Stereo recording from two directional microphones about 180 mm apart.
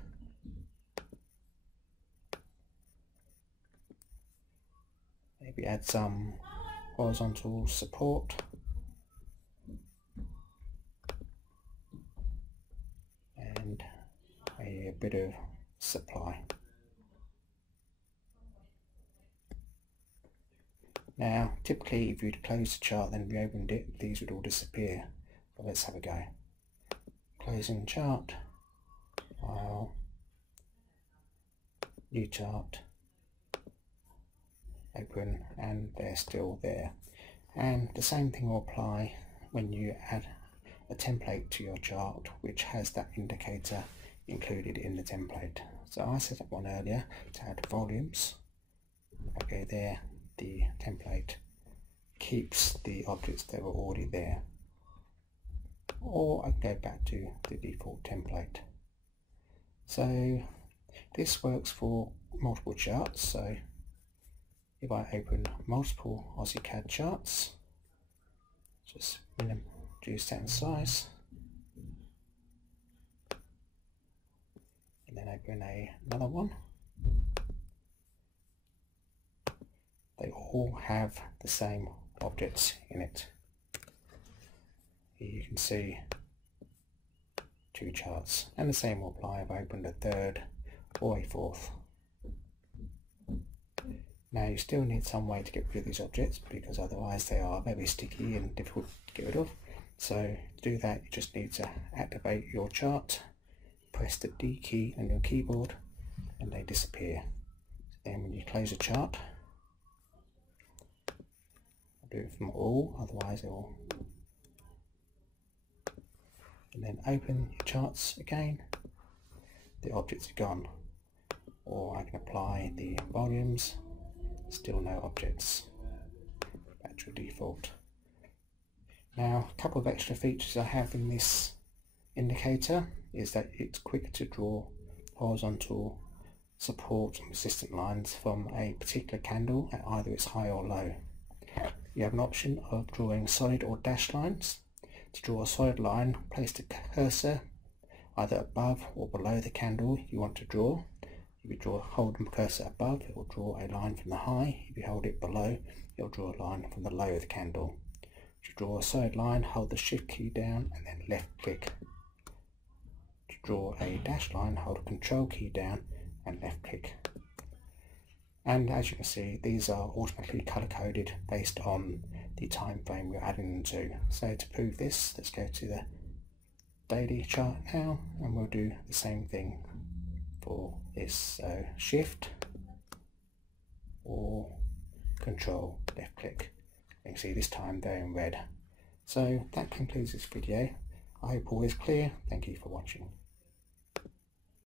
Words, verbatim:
Maybe add some horizontal support. And a bit of supply. Now, typically if you'd close the chart then reopened it, these would all disappear. But let's have a go. Closing the chart, file, new chart, open, and they're still there. And the same thing will apply when you add a template to your chart which has that indicator included in the template. So I set up one earlier to add volumes. Okay, there the template keeps the objects that were already there. Or I can go back to the default template. So this works for multiple charts. So if I open multiple Aussie C A D charts, just reduce that in size, and then open a, another one. They all have the same objects in it. Here you can see two charts, and the same will apply if I opened a third or a fourth. Now you still need some way to get rid of these objects because otherwise they are very sticky and difficult to get rid of. So to do that you just need to activate your chart, press the D key on your keyboard and they disappear. So then when you close a chart, I'll do it from all, otherwise it will. And then open your charts again, the objects are gone. Or I can apply the volumes. Still no objects. Back to default. Now a couple of extra features I have in this indicator is that it's quicker to draw horizontal support and resistant lines from a particular candle at either its high or low. You have an option of drawing solid or dashed lines. To draw a solid line, place the cursor either above or below the candle you want to draw. If you draw, hold the cursor above, it will draw a line from the high. If you hold it below, it will draw a line from the low of the candle. To draw a solid line, hold the shift key down and then left click. To draw a dashed line, hold the control key down and left click. And as you can see, these are automatically color coded based on the time frame we're adding them to. So to prove this, let's go to the daily chart now and we'll do the same thing for this. So shift or control left click. You can see this time they're in red. So that concludes this video. I hope all is clear. Thank you for watching.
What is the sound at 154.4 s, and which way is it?
Speech, 10° left (ahead or behind).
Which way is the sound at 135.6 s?
30° left (ahead or behind).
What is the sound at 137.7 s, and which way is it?
Speech, 5° left (ahead or behind).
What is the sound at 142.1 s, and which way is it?
Speech, 30° left (ahead or behind).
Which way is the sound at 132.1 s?
15° left (ahead or behind).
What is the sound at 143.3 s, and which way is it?
Speech, 10° left (ahead or behind).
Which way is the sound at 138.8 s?
10° left (ahead or behind).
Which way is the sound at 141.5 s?
10° left (ahead or behind).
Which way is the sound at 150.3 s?
10° left (ahead or behind).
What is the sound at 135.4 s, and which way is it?
Speech, 10° left (ahead or behind).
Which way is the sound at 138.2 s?
30° left (ahead or behind).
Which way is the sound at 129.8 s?
15° left (ahead or behind).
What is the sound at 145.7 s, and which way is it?
Speech, centre (ahead or behind).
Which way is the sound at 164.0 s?
10° left (ahead or behind).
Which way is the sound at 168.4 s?
10° left (ahead or behind).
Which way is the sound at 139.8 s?
Centre (ahead or behind).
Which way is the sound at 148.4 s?
30° left (ahead or behind).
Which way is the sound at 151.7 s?
30° left (ahead or behind).